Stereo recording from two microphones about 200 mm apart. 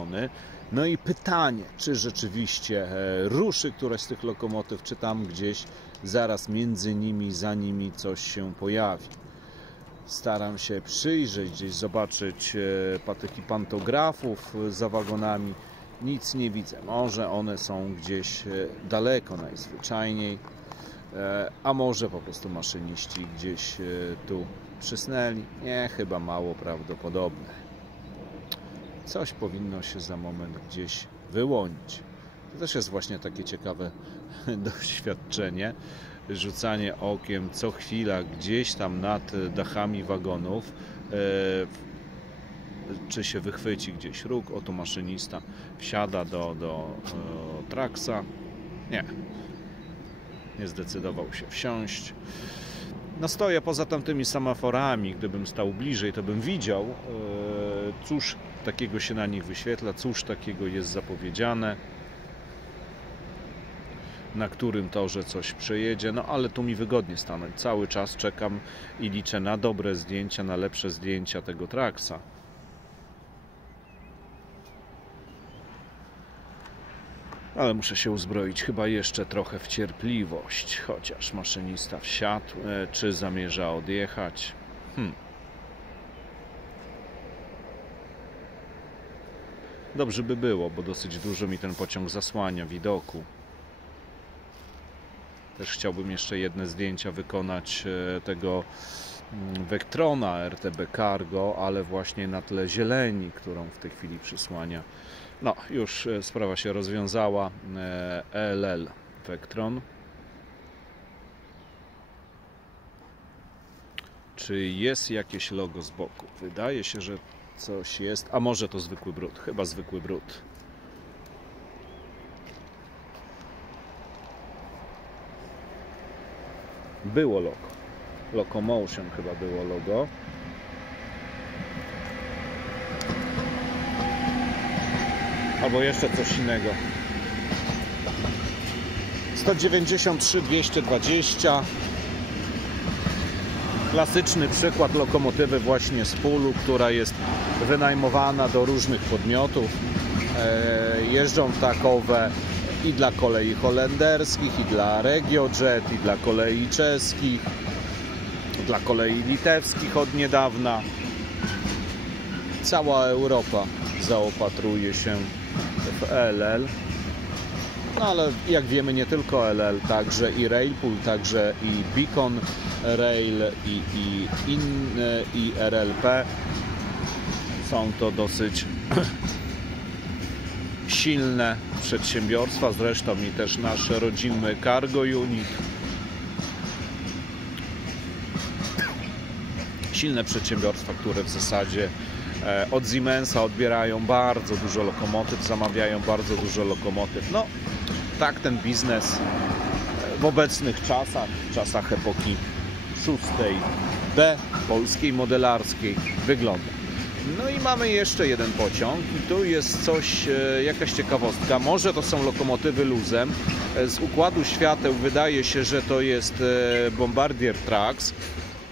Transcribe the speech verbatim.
No i pytanie, czy rzeczywiście ruszy któraś z tych lokomotyw, czy tam gdzieś zaraz między nimi, za nimi coś się pojawi. Staram się przyjrzeć, gdzieś zobaczyć patyki pantografów za wagonami. Nic nie widzę. Może one są gdzieś daleko najzwyczajniej, a może po prostu maszyniści gdzieś tu przysnęli. Nie, chyba mało prawdopodobne. Coś powinno się za moment gdzieś wyłonić. To też jest właśnie takie ciekawe doświadczenie. Rzucanie okiem co chwila gdzieś tam nad dachami wagonów. Czy się wychwyci gdzieś róg. Oto maszynista wsiada do, do e, traksa. Nie. Nie zdecydował się wsiąść. No stoję poza tamtymi semaforami. Gdybym stał bliżej, to bym widział, e, cóż takiego się na nich wyświetla, cóż takiego jest zapowiedziane, na którym torze coś przejedzie. No ale tu mi wygodnie stanąć. Cały czas czekam i liczę na dobre zdjęcia, na lepsze zdjęcia tego traksa. Ale muszę się uzbroić chyba jeszcze trochę w cierpliwość, chociaż maszynista wsiadł, czy zamierza odjechać. Hmm. Dobrze by było, bo dosyć dużo mi ten pociąg zasłania widoku. Też chciałbym jeszcze jedne zdjęcia wykonać tego Vectrona R T B Cargo, ale właśnie na tle zieleni, którą w tej chwili przysłania. No, już sprawa się rozwiązała. E L L Vectron. Czy jest jakieś logo z boku? Wydaje się, że coś jest. A może to zwykły brud? Chyba zwykły brud. Było logo. Locomotion chyba było logo. Albo jeszcze coś innego. sto dziewięćdziesiąt trzy dwieście dwadzieścia. Klasyczny przykład lokomotywy właśnie z pulu, która jest wynajmowana do różnych podmiotów. Jeżdżą takowe i dla kolei holenderskich, i dla RegioJet, i dla kolei czeskich, dla kolei litewskich od niedawna. Cała Europa zaopatruje się w L L. No ale jak wiemy, nie tylko L L, także i Railpool, także i Beacon Rail, i, i, in, i R L P. Są to dosyć silne przedsiębiorstwa, zresztą i też nasz rodzimy Cargo Unit. Silne przedsiębiorstwa, które w zasadzie od Siemensa odbierają bardzo dużo lokomotyw, zamawiają bardzo dużo lokomotyw. No, tak ten biznes w obecnych czasach, w czasach epoki szóstej B, polskiej modelarskiej, wygląda. No i mamy jeszcze jeden pociąg i tu jest coś, jakaś ciekawostka. Może to są lokomotywy luzem. Z układu świateł wydaje się, że to jest Bombardier Trax.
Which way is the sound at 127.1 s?
10° left (ahead or behind).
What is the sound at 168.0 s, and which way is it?
Speech, 20° right (ahead or behind).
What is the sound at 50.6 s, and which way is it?
Speech, centre (ahead or behind).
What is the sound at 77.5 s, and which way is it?
Speech, 10° left (ahead or behind).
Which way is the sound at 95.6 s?
5° left (ahead or behind).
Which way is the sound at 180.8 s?
Centre (ahead or behind).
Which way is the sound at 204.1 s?
25° right (ahead or behind).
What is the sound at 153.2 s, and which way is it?
Speech, 20° right (ahead or behind).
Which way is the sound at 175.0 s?
20° right (ahead or behind).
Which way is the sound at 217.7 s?
Centre (ahead or behind).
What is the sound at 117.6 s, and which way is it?
Speech, 20° right (ahead or behind).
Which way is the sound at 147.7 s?
15° right (ahead or behind).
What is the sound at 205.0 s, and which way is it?
Speech, 5° right (ahead or behind).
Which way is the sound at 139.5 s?
15° right (ahead or behind).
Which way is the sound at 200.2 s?
5° right (ahead or behind).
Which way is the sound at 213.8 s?
5° right (ahead or behind).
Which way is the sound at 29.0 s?
15° right (ahead or behind).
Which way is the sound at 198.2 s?
5° right (ahead or behind).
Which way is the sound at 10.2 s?
20° right (ahead or behind).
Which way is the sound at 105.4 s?
5° left (ahead or behind).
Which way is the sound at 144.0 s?
10° right (ahead or behind).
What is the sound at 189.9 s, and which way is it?
Speech, 5° right (ahead or behind).